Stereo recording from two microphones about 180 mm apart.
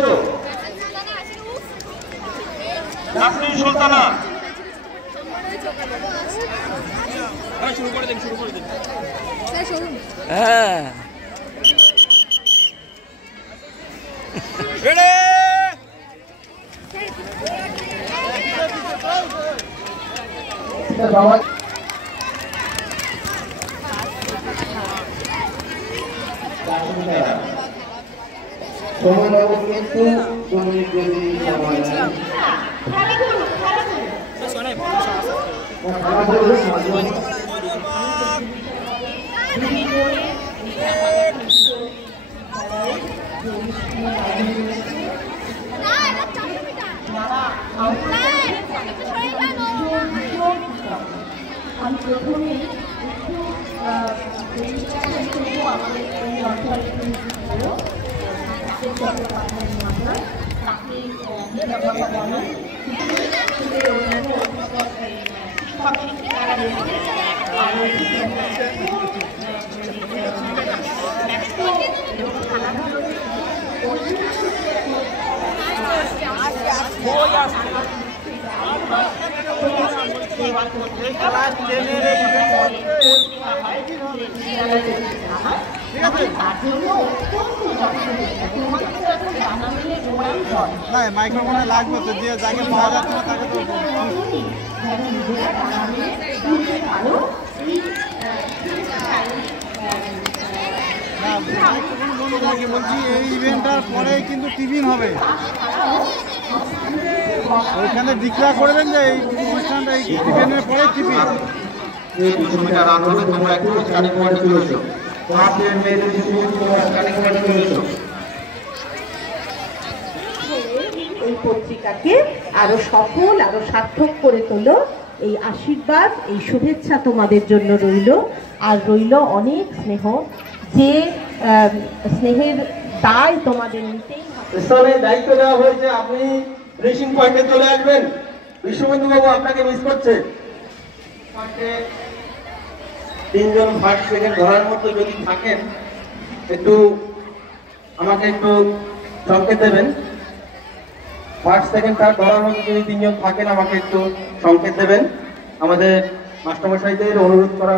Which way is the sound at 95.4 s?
20° right (ahead or behind).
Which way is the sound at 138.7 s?
65° right (ahead or behind).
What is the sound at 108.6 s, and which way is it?
Speech, 65° right (ahead or behind).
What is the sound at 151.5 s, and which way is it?
A man's voice, 65° right (ahead or behind).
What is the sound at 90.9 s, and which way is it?
Speech, 45° right (ahead or behind).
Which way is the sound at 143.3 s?
45° right (ahead or behind).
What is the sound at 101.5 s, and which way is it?
Speech, 55° right (ahead or behind).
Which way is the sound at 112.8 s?
25° right (ahead or behind).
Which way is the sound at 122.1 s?
40° left (ahead or behind).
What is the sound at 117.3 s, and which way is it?
A man's voice, 55° right (ahead or behind).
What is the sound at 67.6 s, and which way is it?
Run, 40° right (ahead or behind).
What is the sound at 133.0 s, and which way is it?
A woman's voice, 15° left (ahead or behind).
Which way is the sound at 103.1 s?
55° right (ahead or behind).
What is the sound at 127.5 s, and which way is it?
A woman's voice, 45° left (ahead or behind).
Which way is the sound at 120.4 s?
30° right (ahead or behind).